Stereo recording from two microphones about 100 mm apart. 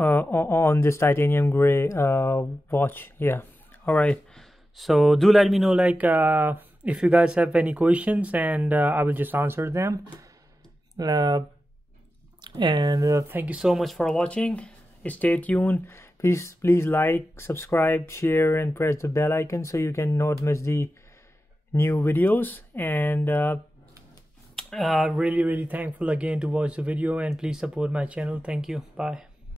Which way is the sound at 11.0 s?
40° right (ahead or behind).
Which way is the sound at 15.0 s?
15° left (ahead or behind).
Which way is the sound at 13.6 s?
Centre (ahead or behind).